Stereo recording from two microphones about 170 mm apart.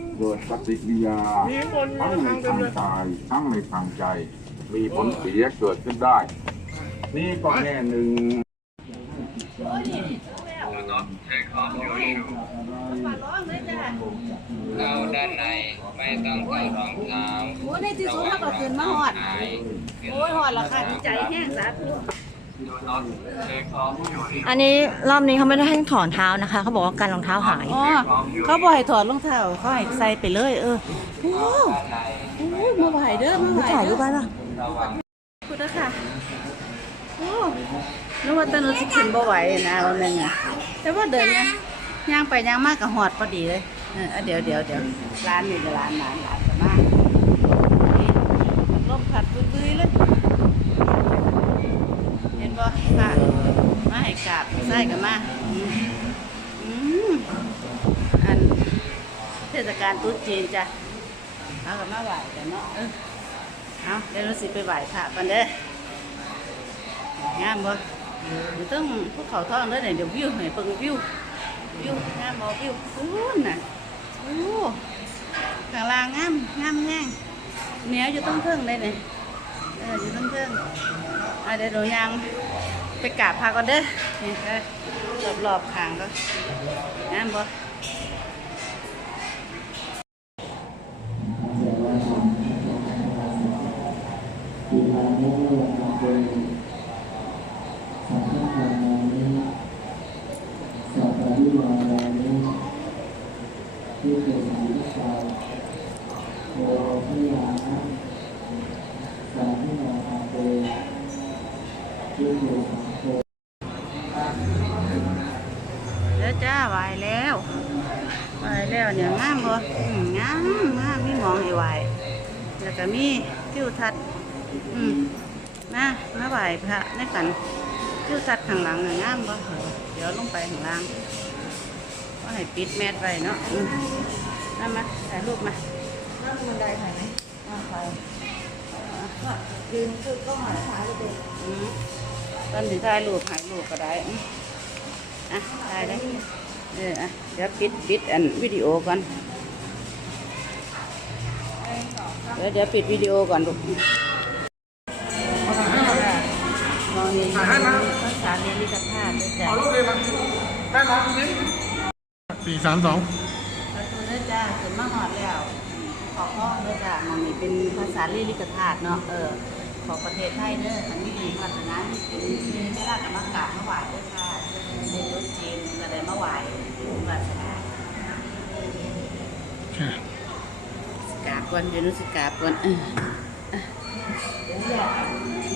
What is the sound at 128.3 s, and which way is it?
A woman's voice, 5° right (ahead or behind).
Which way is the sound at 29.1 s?
25° right (ahead or behind).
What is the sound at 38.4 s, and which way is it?
A woman's voice, 10° right (ahead or behind).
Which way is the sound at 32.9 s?
60° left (ahead or behind).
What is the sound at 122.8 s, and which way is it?
A woman's voice, 5° left (ahead or behind).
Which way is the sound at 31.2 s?
70° right (ahead or behind).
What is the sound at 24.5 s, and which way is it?
A woman's voice, 10° right (ahead or behind).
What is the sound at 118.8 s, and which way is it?
A woman's voice, centre (ahead or behind).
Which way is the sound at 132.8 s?
Centre (ahead or behind).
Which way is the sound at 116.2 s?
Centre (ahead or behind).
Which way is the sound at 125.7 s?
Centre (ahead or behind).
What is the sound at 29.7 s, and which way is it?
A woman's voice, 10° right (ahead or behind).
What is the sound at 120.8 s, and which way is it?
Speech, 10° right (ahead or behind).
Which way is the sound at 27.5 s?
5° left (ahead or behind).